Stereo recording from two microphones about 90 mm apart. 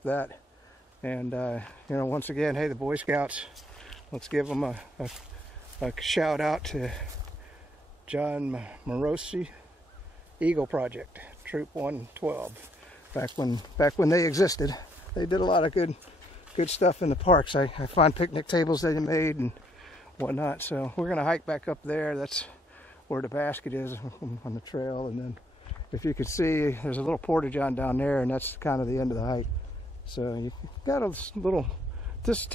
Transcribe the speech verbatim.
that. And uh, you know, once again, hey, the Boy Scouts, let's give them a, a, a shout out to John Morosi, Eagle Project, Troop one twelve. Back when back when they existed, they did a lot of good good stuff in the parks. I, I find picnic tables they made and whatnot. So we're gonna hike back up there. That's where the basket is on the trail. And then if you could see, there's a little portage on down there, and that's kind of the end of the hike. So you got a little, this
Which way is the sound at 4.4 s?
5° right (ahead or behind).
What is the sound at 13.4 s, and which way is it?
Speech, 45° left (ahead or behind).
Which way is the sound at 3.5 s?
5° left (ahead or behind).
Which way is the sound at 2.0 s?
25° left (ahead or behind).